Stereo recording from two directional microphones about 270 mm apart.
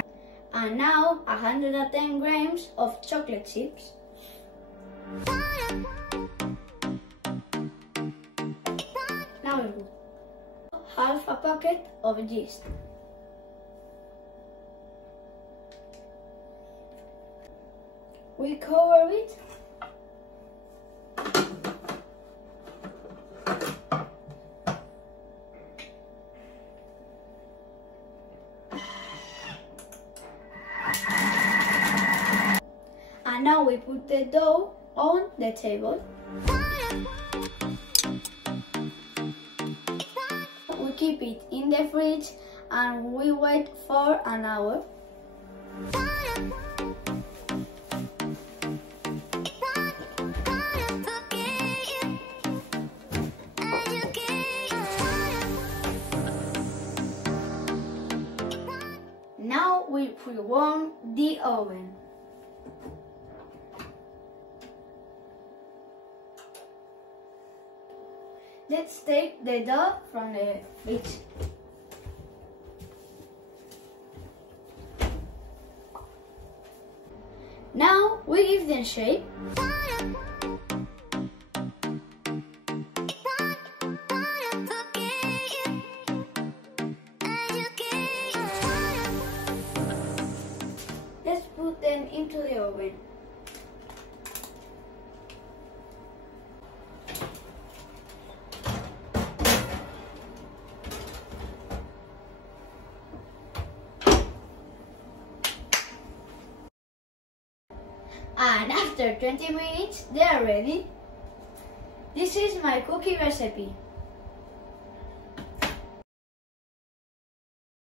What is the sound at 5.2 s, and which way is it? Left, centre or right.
Music, centre.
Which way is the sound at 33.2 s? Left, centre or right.
Left.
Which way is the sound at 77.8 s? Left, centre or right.
Centre.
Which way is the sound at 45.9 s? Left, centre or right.
Centre.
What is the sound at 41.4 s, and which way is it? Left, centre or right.
Child singing, centre.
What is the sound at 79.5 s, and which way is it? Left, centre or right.
Music, centre.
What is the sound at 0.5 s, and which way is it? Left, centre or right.
Speech, left.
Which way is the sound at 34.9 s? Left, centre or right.
Left.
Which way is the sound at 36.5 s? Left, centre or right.
Centre.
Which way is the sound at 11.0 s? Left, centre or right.
Left.